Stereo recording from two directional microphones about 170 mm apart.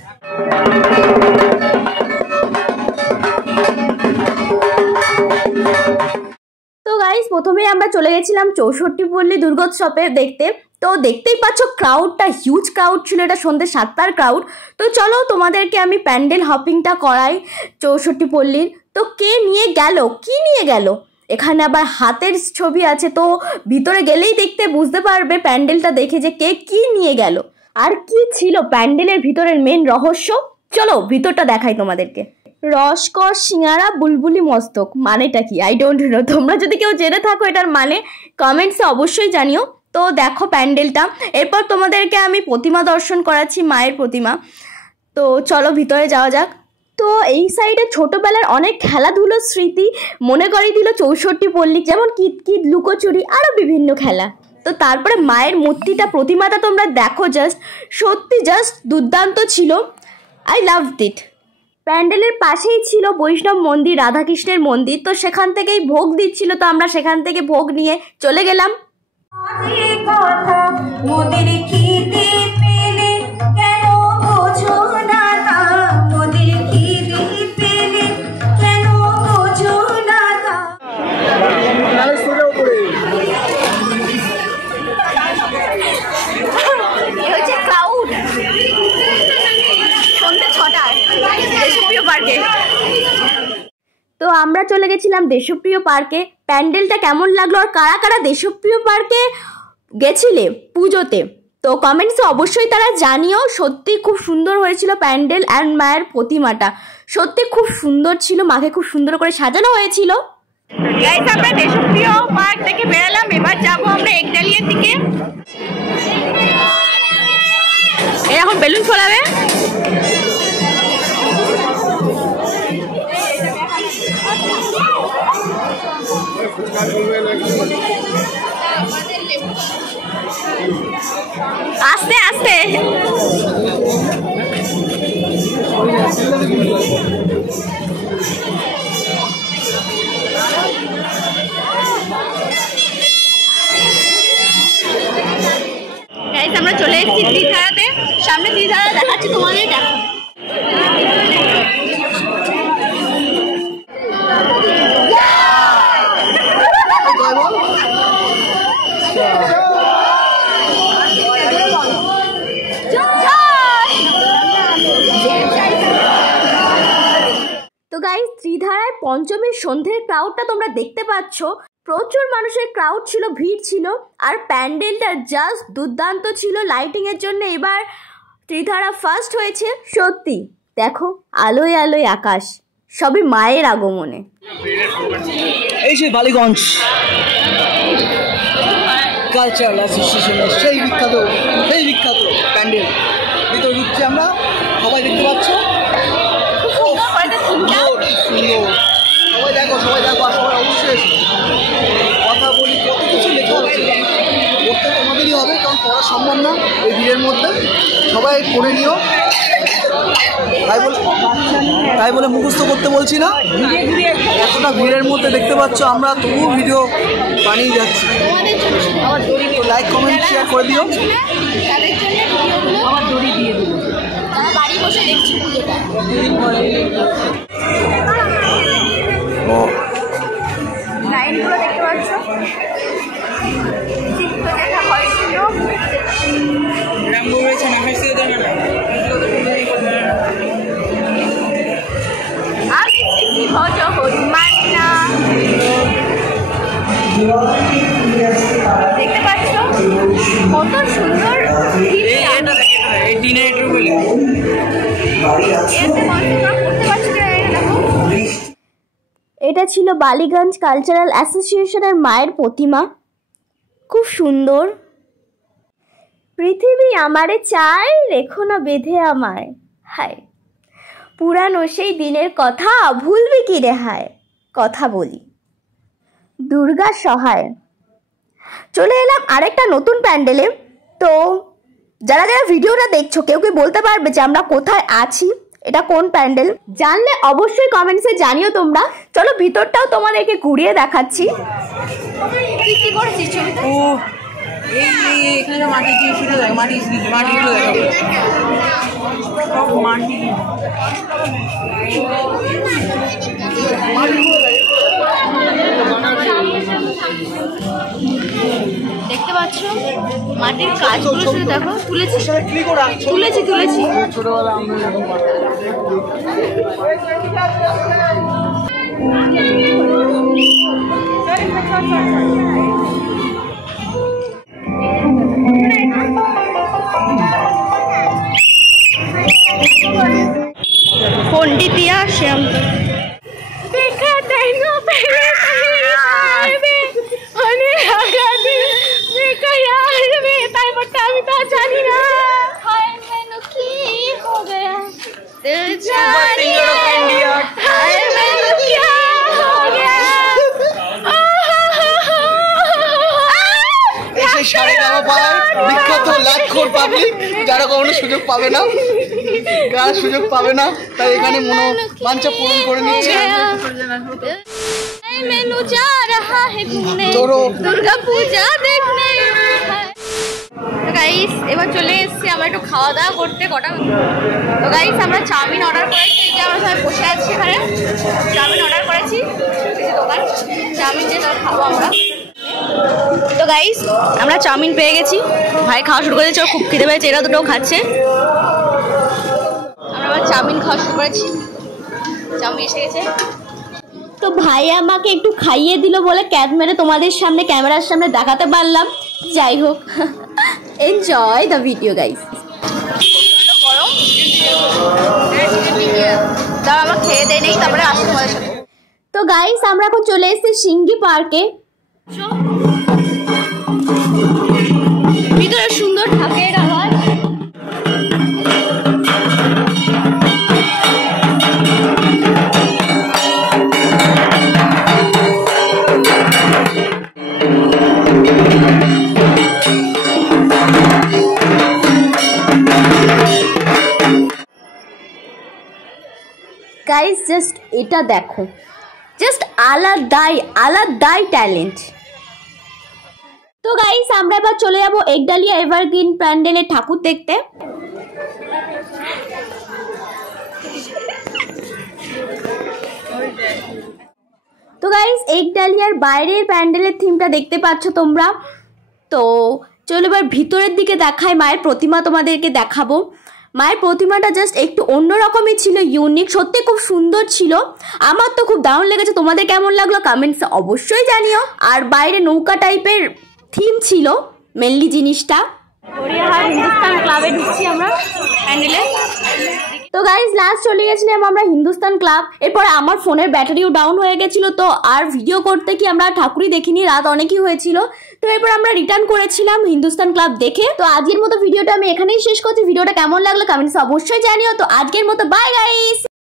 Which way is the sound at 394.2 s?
45° right (ahead or behind).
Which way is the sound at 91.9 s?
10° left (ahead or behind).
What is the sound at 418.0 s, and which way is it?
Music, 5° left (ahead or behind).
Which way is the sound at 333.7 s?
10° left (ahead or behind).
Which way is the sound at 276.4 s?
15° right (ahead or behind).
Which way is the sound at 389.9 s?
5° left (ahead or behind).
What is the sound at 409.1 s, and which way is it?
A child's voice, 25° right (ahead or behind).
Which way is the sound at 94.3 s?
15° right (ahead or behind).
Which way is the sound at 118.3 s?
5° left (ahead or behind).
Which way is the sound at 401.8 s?
20° right (ahead or behind).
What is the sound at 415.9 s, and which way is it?
Speech, 20° left (ahead or behind).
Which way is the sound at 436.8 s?
15° right (ahead or behind).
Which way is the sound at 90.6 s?
20° right (ahead or behind).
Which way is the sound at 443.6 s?
30° right (ahead or behind).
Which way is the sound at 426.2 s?
Centre (ahead or behind).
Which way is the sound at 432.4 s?
5° left (ahead or behind).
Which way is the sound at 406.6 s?
Centre (ahead or behind).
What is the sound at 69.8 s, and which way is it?
Music, 20° right (ahead or behind).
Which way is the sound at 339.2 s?
5° left (ahead or behind).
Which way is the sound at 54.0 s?
25° right (ahead or behind).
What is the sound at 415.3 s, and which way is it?
Speech, 5° right (ahead or behind).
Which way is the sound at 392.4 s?
Centre (ahead or behind).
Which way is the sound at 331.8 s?
Centre (ahead or behind).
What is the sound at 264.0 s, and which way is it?
A woman's voice, 10° right (ahead or behind).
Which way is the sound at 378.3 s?
10° right (ahead or behind).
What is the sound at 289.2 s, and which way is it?
A woman's voice, 5° right (ahead or behind).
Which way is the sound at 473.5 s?
25° right (ahead or behind).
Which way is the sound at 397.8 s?
25° right (ahead or behind).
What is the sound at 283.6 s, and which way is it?
A woman's voice, 20° right (ahead or behind).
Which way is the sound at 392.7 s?
10° left (ahead or behind).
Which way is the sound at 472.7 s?
20° right (ahead or behind).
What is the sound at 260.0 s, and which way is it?
A woman's voice, 15° right (ahead or behind).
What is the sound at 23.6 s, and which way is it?
A woman's voice, 15° right (ahead or behind).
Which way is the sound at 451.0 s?
5° right (ahead or behind).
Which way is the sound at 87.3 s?
15° right (ahead or behind).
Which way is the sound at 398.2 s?
35° right (ahead or behind).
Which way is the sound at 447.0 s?
45° right (ahead or behind).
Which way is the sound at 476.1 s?
10° right (ahead or behind).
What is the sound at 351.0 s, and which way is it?
Music, 10° left (ahead or behind).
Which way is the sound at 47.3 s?
15° right (ahead or behind).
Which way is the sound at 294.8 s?
30° left (ahead or behind).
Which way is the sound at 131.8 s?
Centre (ahead or behind).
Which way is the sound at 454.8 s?
20° right (ahead or behind).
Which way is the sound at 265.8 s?
15° right (ahead or behind).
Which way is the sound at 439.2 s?
5° right (ahead or behind).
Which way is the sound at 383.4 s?
Centre (ahead or behind).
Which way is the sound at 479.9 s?
20° right (ahead or behind).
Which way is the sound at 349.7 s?
5° left (ahead or behind).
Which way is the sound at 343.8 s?
5° right (ahead or behind).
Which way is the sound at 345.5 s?
5° right (ahead or behind).